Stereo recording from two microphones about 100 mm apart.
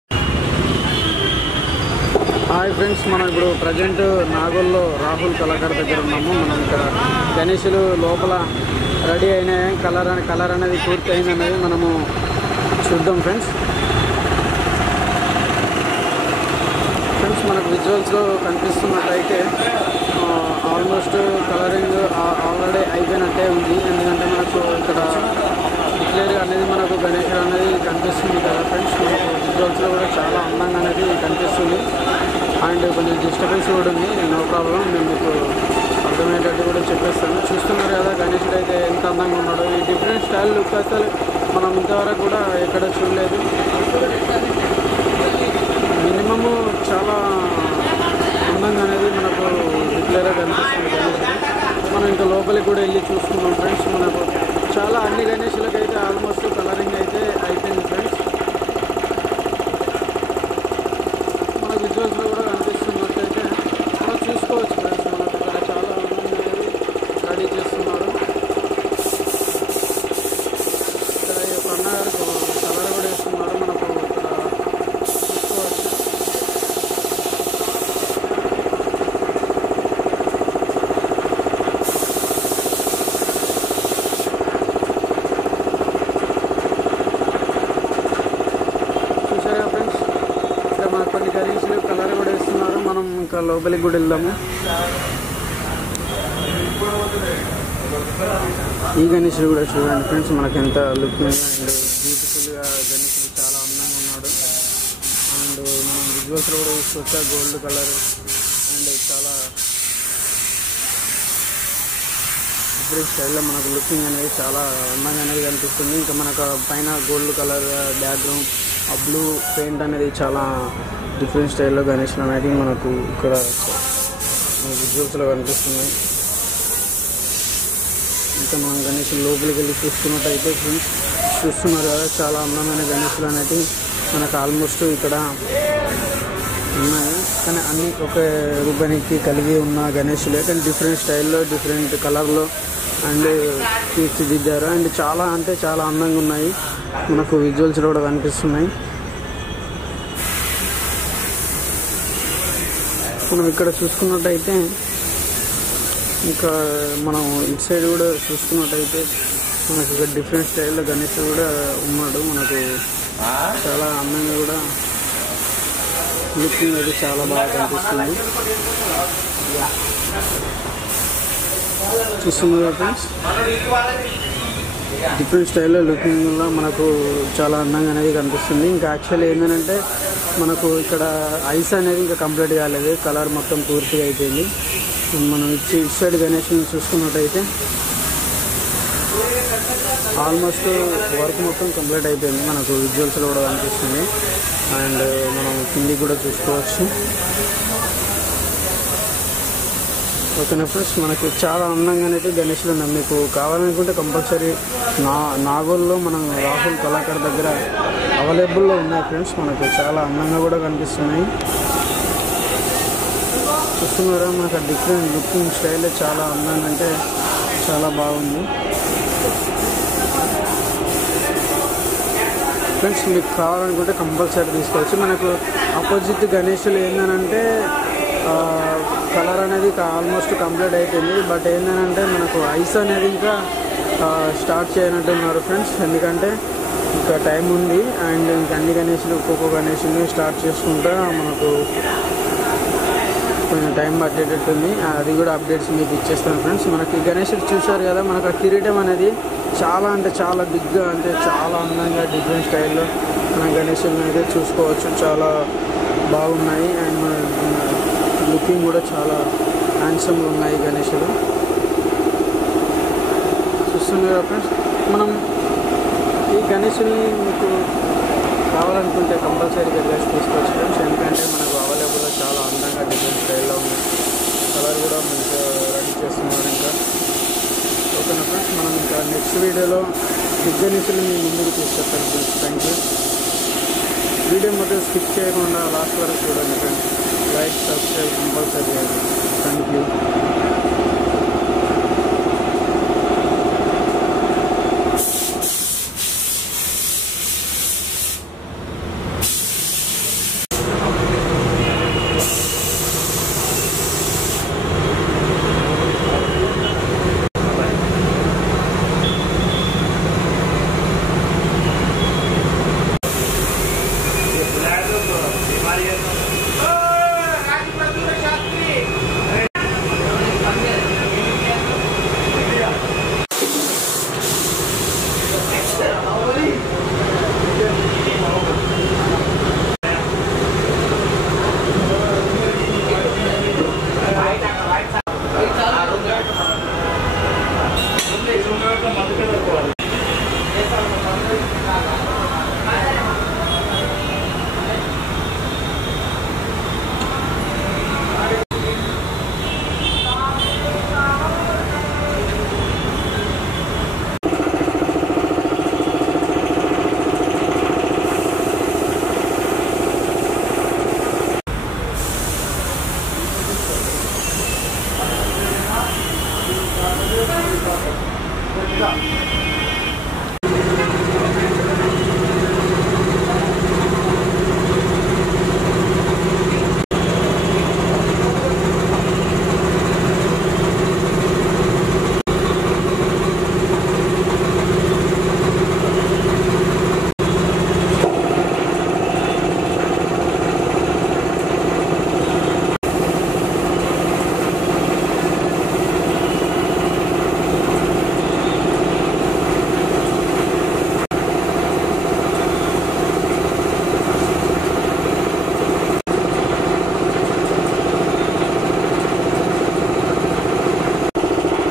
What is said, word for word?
Hi friends, మనం ఇప్పుడు present నాగోల్లో Rahul కళాకారు దగ్గర ఉన్నాము. మనం ఇక్కడ గణేషులు లోపల రెడీ అయినాయి, కలర్ అని కలర్ అనేది పూర్తి అయింది అనేది మనము చూద్దాం ఫ్రెండ్స్. ఫ్రెండ్స్ మనకు విజువల్స్లో కనిపిస్తున్నట్టయితే ఆల్మోస్ట్ కలరింగ్ ఆల్రెడీ అయిపోయినట్టే ఉంది. ఎందుకంటే మనకు ఇక్కడ క్లియర్ అనేది మనకు గణేషుడు అనేది కనిపిస్తుంది కదా ఫ్రెండ్స్. మనకు విజువల్స్లో కూడా చాలా అందంగా అనేది కనిపిస్తుంది. అండ్ కొంచెం డిస్టర్బెన్స్ కూడా ఉంది, నో ప్రాబ్లం, నేను మీకు అర్థమయ్యేటట్టు కూడా చెప్పేస్తాను. చూస్తున్నారు కదా గణేషుడు అయితే ఎంత అందంగా ఉన్నాడో. ఈ డిఫరెంట్ స్టైల్ లుక్ అసలు మనం ఇంతవరకు కూడా ఎక్కడ చూడలేదు. మినిమము చాలా అందంగా అనేది మనకు డిక్లేర్గా కనిపిస్తుంది గణేషుడు. మనం ఇంకా లోపలికి కూడా వెళ్ళి చూసుకున్నాం ఫ్రెండ్స్. మనకు చాలా అన్ని గణేషులకు అయితే ఆల్మోస్ట్ కలరింగ్ అయితే అయిపోయింది ఫ్రెండ్స్. మన విజువల్స్లో కూడా కనిపిస్తున్నట్టయితే మనం చూసుకోవచ్చు ఫ్రెండ్స్. మనకు ఇక్కడ చాలా అందంగా అనేది రెడీ చేస్తున్నారు. ఇక్కడ ఈ అన్నగారు కలర్ కూడా వేస్తున్నారు. మనకు ఇక్కడ చూసుకోవచ్చు. చూసారా ఫ్రెండ్స్, ఇక్కడ మనకు కొన్ని గణేషులు కలర్ కూడా వేస్తున్నారు. మనం ఇంకా లోపలికి కూడా వెళ్దాము. ఈ గణేషుడు కూడా చూడండి ఫ్రెండ్స్, మనకి ఎంత లుక్ అండ్ బ్యూటిఫుల్గా గణేషుడు చాలా అందంగా ఉన్నాడు. అండ్ మనం విజువల్స్లో కూడా చూసుకోవచ్చా గోల్డ్ కలర్ అండ్ చాలా డిఫరెంట్ స్టైల్లో మనకు లుకింగ్ అనేది చాలా అందంగా అనేది కనిపిస్తుంది. ఇంకా మనకు పైన గోల్డ్ కలర్ బ్యాక్గ్రౌండ్, ఆ బ్లూ పెయింట్ అనేది చాలా డిఫరెంట్ స్టైల్లో గణేషుడు అనేది మనకు ఇక్కడ విజువల్స్లో కనిపిస్తున్నాయి. ఇంకా మనం గణేషుడు లోపలికి వెళ్ళి చూసుకున్నట్టయితే ఫ్రెండ్స్ చూస్తున్నారు కదా చాలా అందమైన గణేషులు అనేది మనకు ఆల్మోస్ట్ ఇక్కడ ఉన్నాయి. కానీ అన్ని ఒకే రూపానికి కలిగి ఉన్న గణేషులే, కానీ డిఫరెంట్ స్టైల్లో డిఫరెంట్ కలర్లో అండ్ తీర్చిదిద్దారు. అండ్ చాలా అంటే చాలా అందంగా ఉన్నాయి. మనకు విజువల్స్లో కూడా కనిపిస్తున్నాయి. మనం ఇక్కడ చూసుకున్నట్టయితే ఇంకా మనం ఇటు సైడ్ కూడా చూసుకున్నట్టయితే మనకు ఇక్కడ డిఫరెంట్ స్టైల్లో గణేషుడు కూడా ఉన్నాడు. మనకు చాలా అందంగా కూడా లుకింగ్ అయితే చాలా బాగా కనిపిస్తుంది. చూస్తున్నారు ఫ్రెండ్స్, డిఫరెంట్ స్టైల్లో లుకింగ్ వల్ల మనకు చాలా అందంగా అనేది కనిపిస్తుంది. ఇంకా యాక్చువల్లీ ఏంటంటే మనకు ఇక్కడ ఐస్ అనేది ఇంకా కంప్లీట్ కాలేదు, కలర్ మొత్తం పూర్తిగా అయిపోయింది. మనం ఇచ్చి ఇటు సైడ్ గణేషుని చూసుకున్నట్టయితే ఆల్మోస్ట్ వర్క్ మొత్తం కంప్లీట్ అయిపోయింది. మనకు విజువల్స్లో కూడా కనిపిస్తుంది. అండ్ మనం కిందికి కూడా చూసుకోవచ్చు. ఓకేనా ఫ్రెండ్స్, మనకి చాలా అందంగా అయితే గణేషులు ఉన్నాయి. మీకు కావాలనుకుంటే కంపల్సరీ నా నాగోల్లో మనం రాహుల్ కళాకారు దగ్గర అవైలబుల్లో ఉన్నాయి ఫ్రెండ్స్. మనకు చాలా అందంగా కూడా కనిపిస్తున్నాయి. చూస్తున్నారా, మనకు డిఫరెంట్ లుకింగ్ స్టైల్ చాలా అందంగా అంటే చాలా బాగుంది. ఫ్రెండ్స్ మీకు కావాలనుకుంటే కంపల్సరీ తీసుకోవచ్చు. మనకు ఆపోజిట్ గణేషులు ఏంటంటే కలర్ అనేది ఆల్మోస్ట్ కంప్లీట్ అయిపోయింది. బట్ ఏంటంటే మనకు ఐస్ అనేది ఇంకా స్టార్ట్ చేయనట్టున్నారు ఫ్రెండ్స్, ఎందుకంటే ఇంకా టైం ఉంది. అండ్ ఇంకా అన్ని గణేషులు ఒక్కొక్క గణేషుని స్టార్ట్ చేసుకుంటా మనకు కొంచెం టైం పట్టేటట్టుంది. అది కూడా అప్డేట్స్ మీకు ఇచ్చేస్తాను ఫ్రెండ్స్. మనకి గణేషుడు చూశారు కదా, మనకు ఆ కిరీటం అనేది చాలా అంటే చాలా బిగ్గా అంటే చాలా అందంగా డిఫరెంట్ స్టైల్లో మన గణేషులను అయితే చూసుకోవచ్చు. చాలా బాగున్నాయి అండ్ మన లుకింగ్ కూడా చాలా హ్యాండ్సమ్గా ఉన్నాయి గణేషులు. చూస్తుంది కదా ఫ్రెండ్స్. మనం ఈ గణేషుని మీకు కావాలనుకుంటే కంపల్సరీ గణేష్ తీసుకోవచ్చు ఫ్రెండ్స్, ఎందుకంటే మనకు అవైలబుల్గా చాలా అందంగా డిఫరెంట్ స్టైల్లో ఉన్నాయి. కలర్ కూడా మంచిగా రెడీ చేస్తున్నారు. ఇంకా ఓకేనా ఫ్రెండ్స్, మనం ఇంకా నెక్స్ట్ వీడియోలో బిగ్ గణేషులు మీ ముందుకు తీసుకొస్తాను ఫ్రెండ్స్. Thank you. వీడియో మొత్తం స్కిప్ చేయకుండా లాస్ట్ వరకు చూడండి ఫ్రెండ్స్. లైక్ సబ్స్క్రైబ్ కంపల్సరీ చేయండి. Thank you.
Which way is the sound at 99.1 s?
5° left (ahead or behind).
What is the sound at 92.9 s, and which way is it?
Speech, 15° left (ahead or behind).